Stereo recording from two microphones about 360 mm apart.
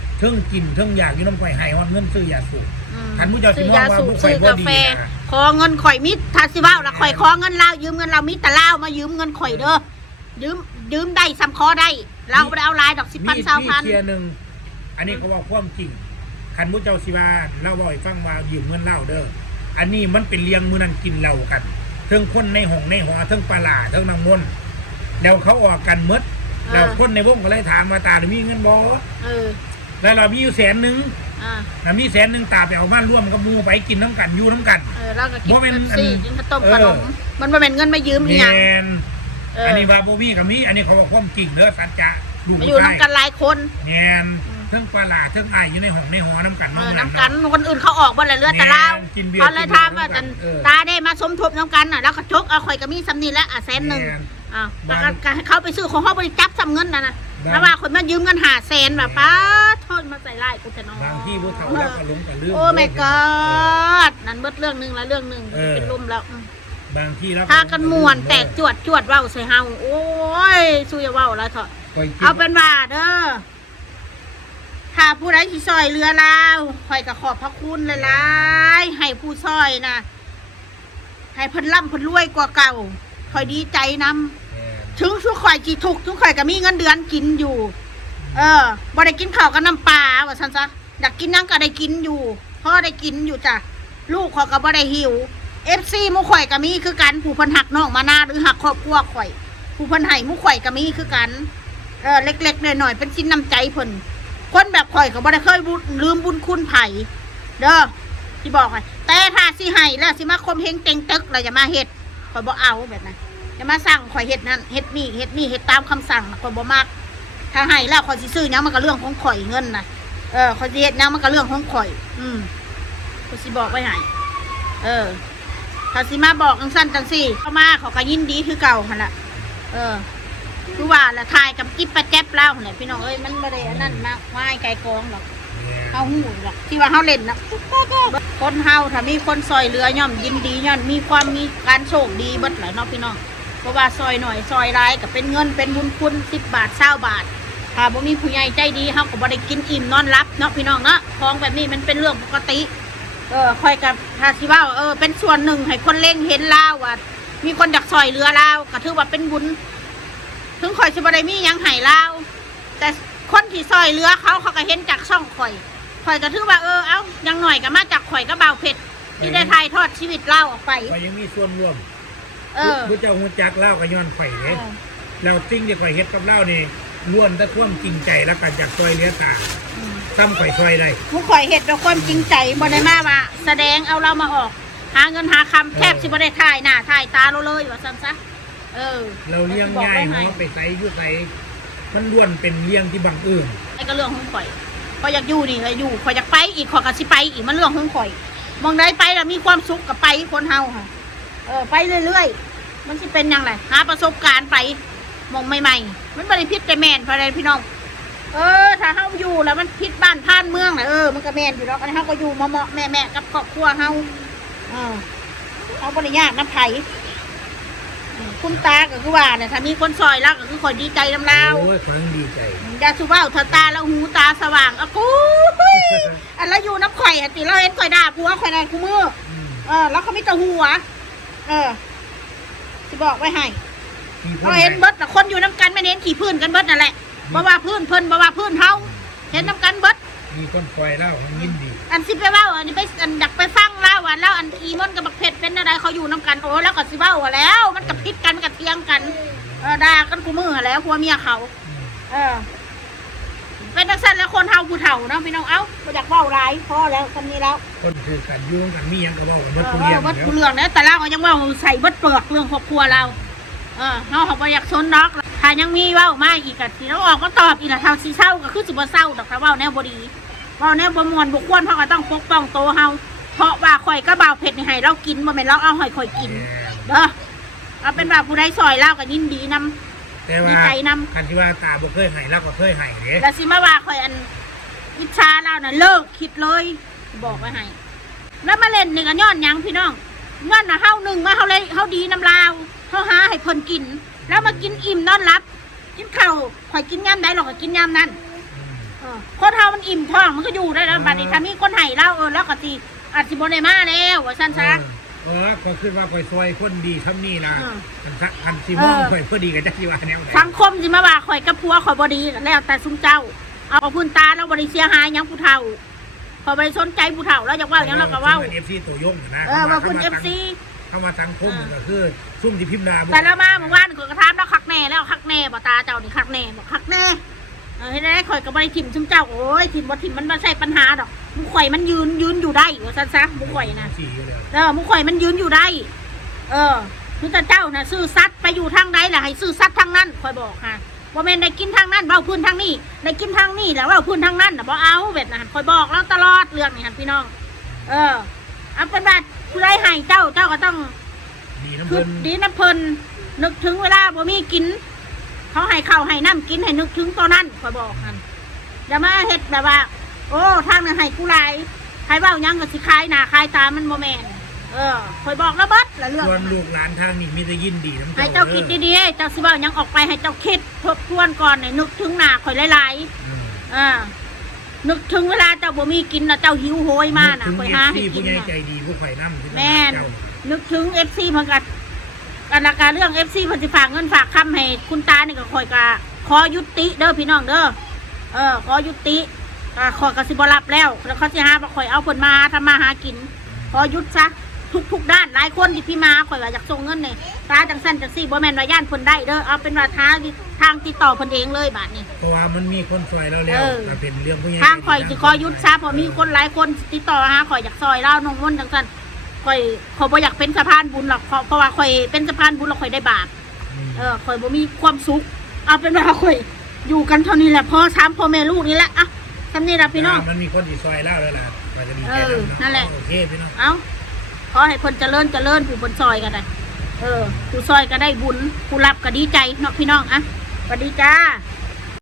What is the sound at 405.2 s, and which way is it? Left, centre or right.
A woman's voice, centre.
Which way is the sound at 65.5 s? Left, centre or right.
Left.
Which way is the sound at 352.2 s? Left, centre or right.
Centre.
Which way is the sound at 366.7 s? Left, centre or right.
Left.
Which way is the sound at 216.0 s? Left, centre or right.
Centre.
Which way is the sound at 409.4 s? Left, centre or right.
Centre.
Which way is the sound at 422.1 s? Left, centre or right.
Centre.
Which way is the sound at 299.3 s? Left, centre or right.
Centre.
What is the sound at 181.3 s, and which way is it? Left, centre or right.
A woman's voice, centre.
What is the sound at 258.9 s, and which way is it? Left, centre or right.
Speech, left.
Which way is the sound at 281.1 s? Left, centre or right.
Left.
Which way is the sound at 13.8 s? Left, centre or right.
Left.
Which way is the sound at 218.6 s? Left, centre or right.
Centre.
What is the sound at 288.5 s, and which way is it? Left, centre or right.
A woman's voice, centre.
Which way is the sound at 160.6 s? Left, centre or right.
Centre.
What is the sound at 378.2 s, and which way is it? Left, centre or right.
Speech, left.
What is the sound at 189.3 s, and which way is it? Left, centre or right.
Speech, left.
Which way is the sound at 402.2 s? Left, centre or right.
Left.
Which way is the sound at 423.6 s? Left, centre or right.
Centre.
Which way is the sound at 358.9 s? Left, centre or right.
Centre.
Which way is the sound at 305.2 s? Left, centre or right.
Left.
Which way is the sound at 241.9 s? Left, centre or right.
Centre.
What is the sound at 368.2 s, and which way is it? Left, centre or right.
Speech, centre.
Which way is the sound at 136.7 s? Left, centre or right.
Centre.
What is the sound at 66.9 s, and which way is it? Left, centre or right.
A man's voice, left.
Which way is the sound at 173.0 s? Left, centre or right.
Left.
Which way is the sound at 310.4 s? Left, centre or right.
Centre.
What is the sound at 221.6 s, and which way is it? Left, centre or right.
Speech, left.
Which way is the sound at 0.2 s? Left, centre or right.
Left.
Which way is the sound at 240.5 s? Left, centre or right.
Left.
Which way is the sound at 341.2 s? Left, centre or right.
Centre.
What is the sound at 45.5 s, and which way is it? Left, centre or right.
A man's voice, left.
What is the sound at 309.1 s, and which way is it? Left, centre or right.
Speech, left.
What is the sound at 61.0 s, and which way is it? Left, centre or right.
A man's voice, left.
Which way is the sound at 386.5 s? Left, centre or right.
Centre.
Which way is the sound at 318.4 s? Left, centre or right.
Left.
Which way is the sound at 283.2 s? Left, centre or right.
Centre.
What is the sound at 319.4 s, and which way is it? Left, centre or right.
Speech, centre.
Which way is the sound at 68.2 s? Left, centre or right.
Centre.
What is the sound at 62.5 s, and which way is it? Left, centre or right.
Speech, centre.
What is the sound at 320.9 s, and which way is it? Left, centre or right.
Speech, left.